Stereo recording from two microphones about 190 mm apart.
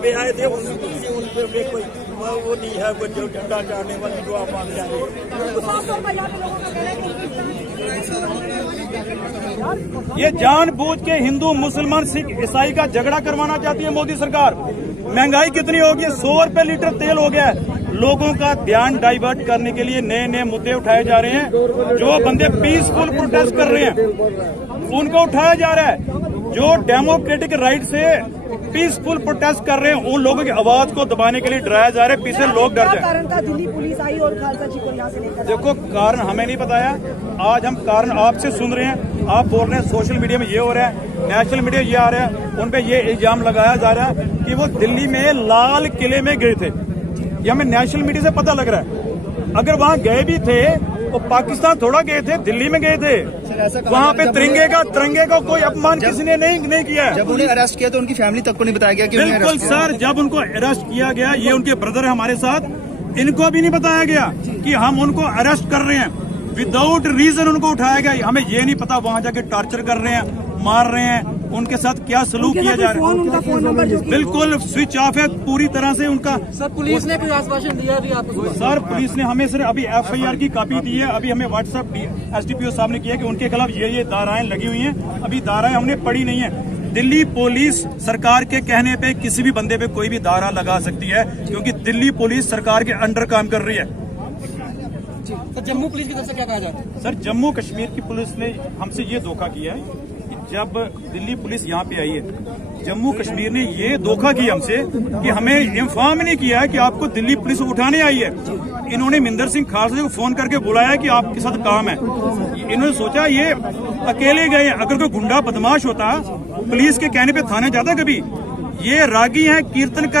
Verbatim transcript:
पे आए थे उन पे कोई वो नहीं है, कोई जो झंडा चाहने वाली जो आप मान जा रहे ये जानबूझ के हिंदू मुसलमान सिख ईसाई का झगड़ा करवाना चाहती है मोदी सरकार। महंगाई कितनी होगी, सौ रुपए लीटर तेल हो गया है। लोगों का ध्यान डाइवर्ट करने के लिए नए नए मुद्दे उठाए जा रहे हैं। जो बंदे पीसफुल प्रोटेस्ट कर रहे हैं उनको उठाया जा रहा है। जो डेमोक्रेटिक राइट से पीसफुल प्रोटेस्ट कर रहे हैं उन लोगों की आवाज को दबाने के लिए डराया जा रहा है, पीछे लोग डर जाए। कारण था दिल्ली पुलिस आई और खालसा जी को यहाँ से लेकर। देखो कारण हमें नहीं बताया, आज हम कारण आपसे सुन रहे हैं। आप बोल रहे हैं सोशल मीडिया में ये हो रहा है, नेशनल मीडिया ये आ रहा है, उन पे ये इल्जाम लगाया जा रहा है कि वो दिल्ली में लाल किले में गए थे। ये हमें नेशनल मीडिया से पता लग रहा है। अगर वहाँ गए भी थे वो पाकिस्तान थोड़ा गए थे, दिल्ली में गए थे। वहाँ पे तिरंगे का तिरंगे का कोई अपमान किसी ने नहीं नहीं किया है। जब उन्हें अरेस्ट किया तो उनकी फैमिली तक को नहीं बताया गया कि बिल्कुल सर, जब उनको अरेस्ट किया गया, ये उनके ब्रदर है हमारे साथ, इनको भी नहीं बताया गया कि हम उनको अरेस्ट कर रहे हैं। विदाउट रीजन उनको उठाया गया। हमें ये नहीं पता वहाँ जाके टॉर्चर कर रहे हैं, मार रहे हैं, उनके साथ क्या सलूक किया जा रहा है। उनका फोन नंबर बिल्कुल स्विच ऑफ है पूरी तरह से उनका। सर पुलिस ने कोई आश्वासन दिया अभी आपको? सर पुलिस ने हमें सिर्फ अभी एफ आई आर की कॉपी दी है। अभी हमें WhatsApp S D P O साहब ने किया कि उनके खिलाफ ये ये धाराएं लगी हुई हैं। अभी धाराएं हमने पढ़ी नहीं है। दिल्ली पुलिस सरकार के कहने पे किसी भी बंदे पे कोई भी धारा लगा सकती है, क्योंकि दिल्ली पुलिस सरकार के अंडर काम कर रही है। सर जम्मू पुलिस की तरफ से क्या कहा जाता है? सर जम्मू कश्मीर की पुलिस ने हमसे ये धोखा किया है कि जब दिल्ली पुलिस यहाँ पे आई है, जम्मू कश्मीर ने ये धोखा किया हमसे कि हमें इन्फॉर्म नहीं किया है कि आपको दिल्ली पुलिस उठाने आई है। इन्होंने मिंदर सिंह खालसा को फोन करके बुलाया कि आपके साथ काम है। इन्होंने सोचा ये अकेले गए। अगर कोई गुंडा बदमाश होता पुलिस के कहने पे थाने जाता कभी। ये रागी हैं, कीर्तन कर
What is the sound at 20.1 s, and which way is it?
Speech, 5° right (ahead or behind).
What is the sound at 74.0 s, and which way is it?
A man's voice, centre (ahead or behind).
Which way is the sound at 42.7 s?
10° right (ahead or behind).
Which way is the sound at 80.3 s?
10° left (ahead or behind).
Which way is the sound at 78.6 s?
5° left (ahead or behind).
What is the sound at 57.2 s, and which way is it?
A man's voice, 60° right (ahead or behind).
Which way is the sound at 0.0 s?
10° right (ahead or behind).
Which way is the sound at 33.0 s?
30° right (ahead or behind).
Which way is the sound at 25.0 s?
10° right (ahead or behind).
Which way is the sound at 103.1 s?
10° left (ahead or behind).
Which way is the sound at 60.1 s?
5° left (ahead or behind).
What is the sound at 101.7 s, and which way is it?
A man's voice, 15° left (ahead or behind).